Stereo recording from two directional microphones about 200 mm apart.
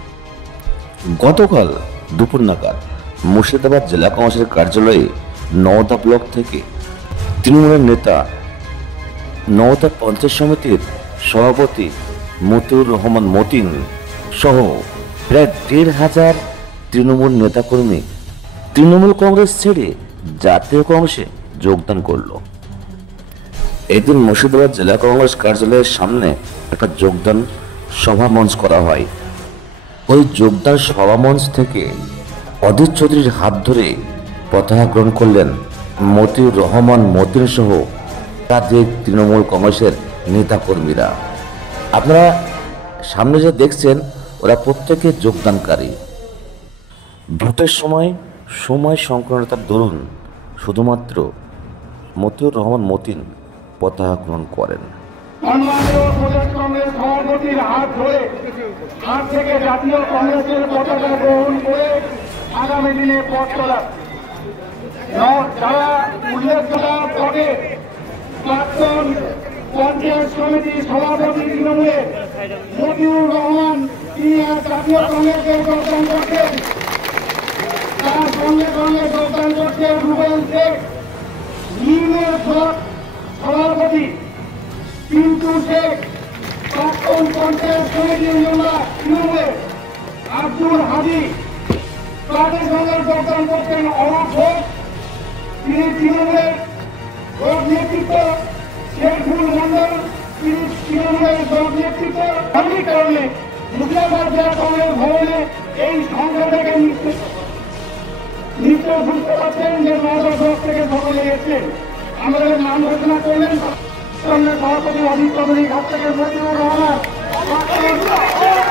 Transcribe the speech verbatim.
গতকাল দুপুর নাগাদ মুর্শিদাবাদ জেলা কাউন্সিলের কার্যালয়ে নওদা ব্লক থেকে তৃণমূলের নেতা নওদা পঞ্চায়েত সমিতির সভাপতি মতিউর রহমান মতিন সহ প্রায় দেড় হাজার তৃণমূল নেতাকর্মী তৃণমূল কংগ্রেস ছেড়ে জাতীয় কংগ্রেসে যোগদান করল। এদিন মুর্শিদাবাদ জেলা কংগ্রেস কার্যালয়ের সামনে একটা যোগদান সভা মঞ্চ করা হয়। ওই যোগদান সভা মঞ্চ থেকে অধীর চৌধুরীর হাত ধরে পতাকা গ্রহণ করলেন মতিউর রহমান মতিন সহ একাধিক তৃণমূল কংগ্রেসের নেতাকর্মীরা। আপনারা সামনে যে দেখছেন ওরা প্রত্যেকে যোগদানকারী। ভোটের সময় সময় সংকীর্ণতার দরুন শুধুমাত্র মতিউর রহমান মতিন পতাকা গ্রহণ করেন। আগামী দিনে পথ চলা যারা উল্লেখ করার পরে প্রাক্তন পঞ্চায়েত সমিতি সভাপতি তৃণমূলের মতিউর রহমান তিনি জাতীয় কংগ্রেসে যোগদান করছেন। তার সঙ্গে সঙ্গে যোগদান করছে রুবেল শেখ নিমের সভাপতি, পিন্টু শেখ প্রাক্তন পঞ্চায়েত সমিতির মেম্বার তৃণমূলের, আব্দুল হাদি তাদের সঙ্গে যোগদান করছেন অরূপ ঘোষ, তিনি তৃণমূলের দল নেতৃত্ব, শেরফুল মন্ডল তিনি তৃণমূলের দল নেতৃত্ব। সঠিক কারণে মুর্শিদাবাদ জেলা কংগ্রেস ভবনে এই সংখ্যা থেকে নিশ্চয় বুঝতে পারছেন যে নওদা ব্লক থেকে সকলে এসেছেন। আমাদের নাম ঘোষণা করলেন সভাপতি অধীর চৌধুরীর কাছ থেকে মতিউর রহমান।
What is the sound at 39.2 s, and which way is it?
Speech, 25° right (ahead or behind).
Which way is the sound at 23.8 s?
40° right (ahead or behind).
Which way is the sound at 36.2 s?
30° right (ahead or behind).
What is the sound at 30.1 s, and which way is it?
A man's voice, 35° right (ahead or behind).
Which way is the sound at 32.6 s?
30° right (ahead or behind).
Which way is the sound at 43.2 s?
30° right (ahead or behind).